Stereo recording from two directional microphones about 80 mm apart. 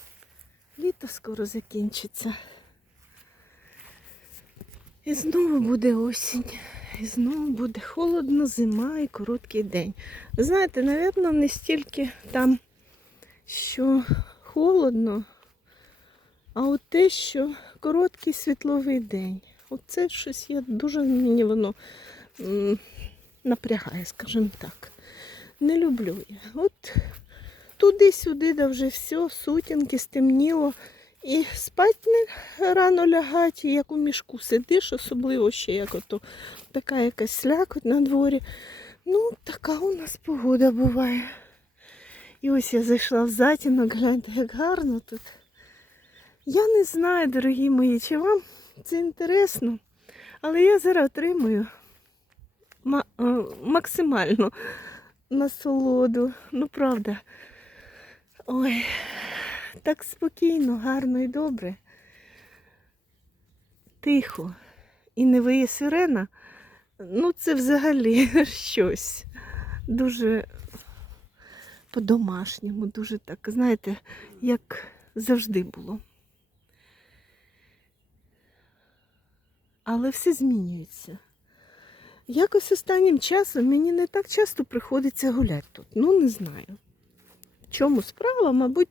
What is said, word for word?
Літо скоро закінчиться. І знову буде осінь. І знову буде холодно, зима і короткий день. Ви знаєте, напевно, не стільки там, що холодно, а от те, що короткий світловий день. Оце щось я дуже, мені воно м, напрягає, скажімо так. Не люблю я. От туди-сюди, да вже все, сутінки, стемніло. І спать не рано лягати, як у мішку сидиш, особливо ще як ото така якась слякоть на дворі. Ну, така у нас погода буває. І ось я зайшла в затінок, гляньте, як гарно тут. Я не знаю, дорогі мої, чи вам це інтересно, але я зараз отримую максимальну насолоду. Ну, правда. Ой, так спокійно, гарно і добре. Тихо. І не виє сирена. Ну, це взагалі щось. Дуже по-домашньому, дуже так, знаєте, як завжди було. Але все змінюється. Якось останнім часом мені не так часто приходиться гуляти тут. Ну, не знаю. В чому справа, мабуть,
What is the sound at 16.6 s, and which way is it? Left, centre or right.
Speech, left.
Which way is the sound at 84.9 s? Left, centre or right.
Left.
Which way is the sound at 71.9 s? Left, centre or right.
Right.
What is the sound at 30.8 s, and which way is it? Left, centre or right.
Speech, left.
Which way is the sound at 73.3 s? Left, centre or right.
Centre.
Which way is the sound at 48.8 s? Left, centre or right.
Left.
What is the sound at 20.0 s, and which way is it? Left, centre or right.
Speech, left.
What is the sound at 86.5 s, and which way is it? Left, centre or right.
Speech, left.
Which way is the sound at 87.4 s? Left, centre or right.
Left.